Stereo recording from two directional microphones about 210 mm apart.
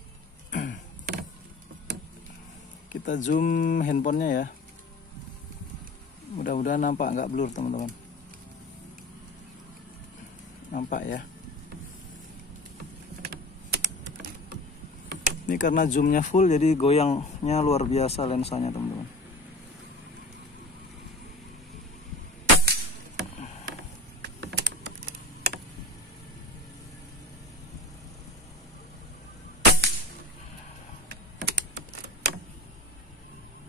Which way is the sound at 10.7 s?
40° left (ahead or behind).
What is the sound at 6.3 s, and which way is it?
Speech, 40° left (ahead or behind).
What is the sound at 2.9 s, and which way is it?
Speech, 35° left (ahead or behind).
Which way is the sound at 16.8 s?
30° left (ahead or behind).